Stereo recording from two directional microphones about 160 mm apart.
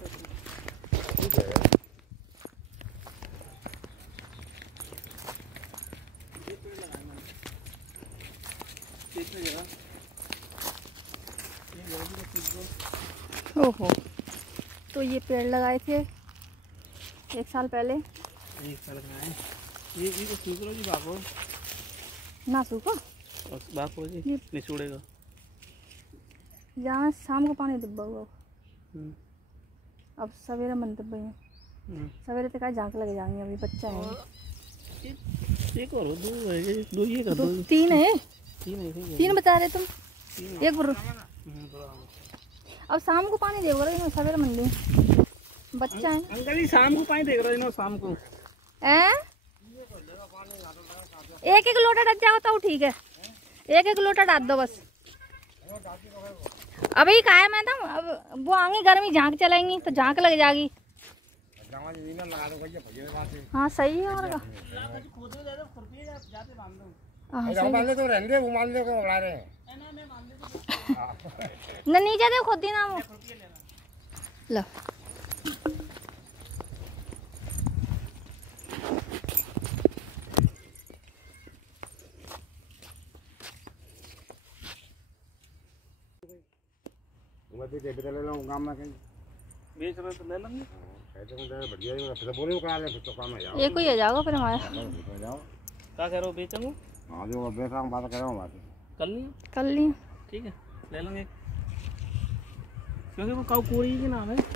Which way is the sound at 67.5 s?
70° right (ahead or behind).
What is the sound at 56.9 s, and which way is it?
A woman's voice, 5° right (ahead or behind).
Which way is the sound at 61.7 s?
90° right.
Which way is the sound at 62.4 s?
90° right.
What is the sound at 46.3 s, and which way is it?
Speech, 70° left (ahead or behind).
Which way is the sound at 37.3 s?
20° right (ahead or behind).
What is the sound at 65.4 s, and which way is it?
Speech, 30° left (ahead or behind).